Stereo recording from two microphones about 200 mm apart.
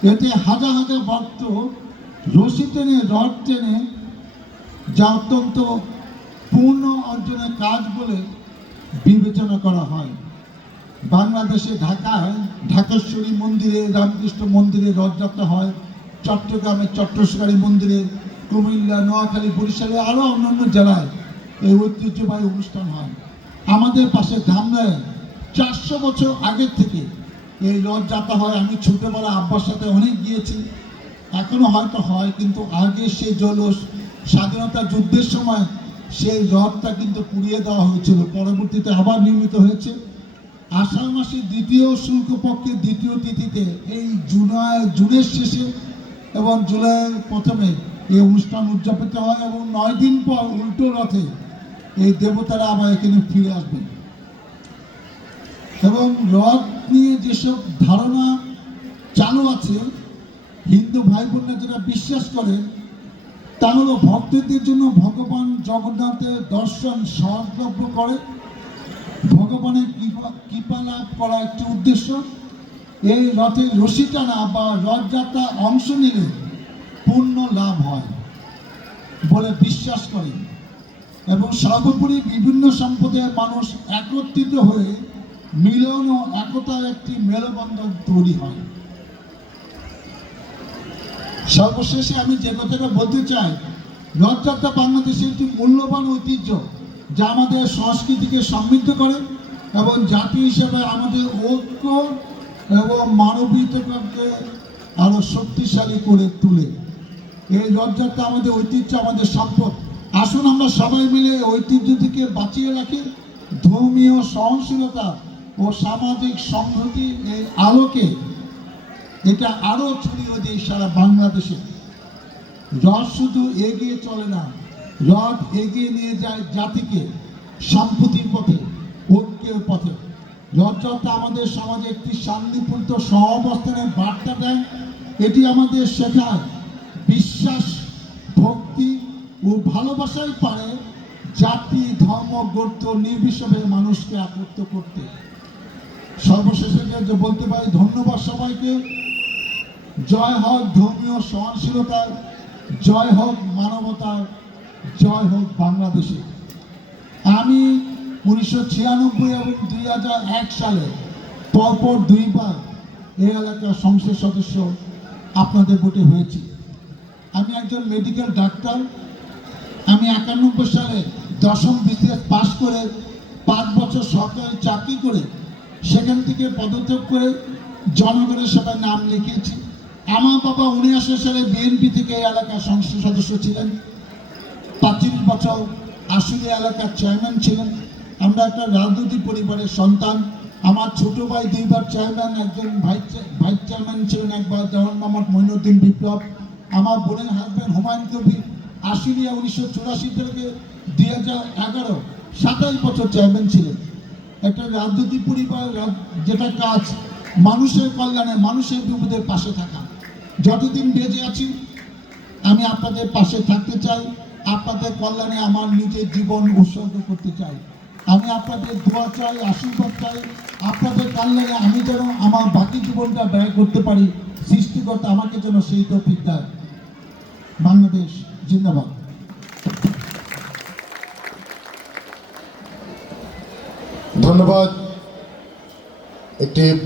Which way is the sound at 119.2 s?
35° left (ahead or behind).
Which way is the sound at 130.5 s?
40° left (ahead or behind).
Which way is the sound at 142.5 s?
40° left (ahead or behind).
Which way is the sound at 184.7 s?
35° left (ahead or behind).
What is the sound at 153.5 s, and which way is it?
Speech, 40° left (ahead or behind).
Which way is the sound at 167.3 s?
35° left (ahead or behind).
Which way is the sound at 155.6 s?
40° left (ahead or behind).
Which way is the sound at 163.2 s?
40° left (ahead or behind).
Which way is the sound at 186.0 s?
40° left (ahead or behind).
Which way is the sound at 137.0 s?
40° left (ahead or behind).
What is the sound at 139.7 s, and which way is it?
A man's voice, 40° left (ahead or behind).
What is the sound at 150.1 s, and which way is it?
Speech, 40° left (ahead or behind).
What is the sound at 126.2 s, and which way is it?
A man's voice, 35° left (ahead or behind).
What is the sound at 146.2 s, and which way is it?
Speech, 40° left (ahead or behind).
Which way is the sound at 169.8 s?
35° left (ahead or behind).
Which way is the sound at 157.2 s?
40° left (ahead or behind).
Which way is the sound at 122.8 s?
35° left (ahead or behind).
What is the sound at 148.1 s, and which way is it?
Speech, 40° left (ahead or behind).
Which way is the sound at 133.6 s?
40° left (ahead or behind).